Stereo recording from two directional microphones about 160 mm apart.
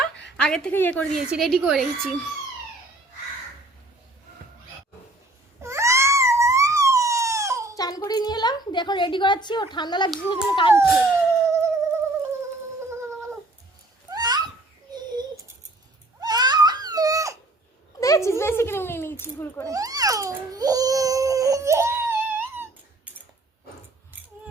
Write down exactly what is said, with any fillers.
আগে থেকে ইয়ে করে দিয়েছি, রেডি করে রেখেছি। চান করে নিয়ে এলাম, দেখো রেডি করাচ্ছি। ও ঠান্ডা লাগছে সেখানে কাঁদছে। দেখছিস বেশি ক্রিম নিয়ে নিয়েছি ভুল করে।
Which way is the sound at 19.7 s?
20° right (ahead or behind).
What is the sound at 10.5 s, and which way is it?
A child's voice, 30° left (ahead or behind).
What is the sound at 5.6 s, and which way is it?
Wail, 20° right (ahead or behind).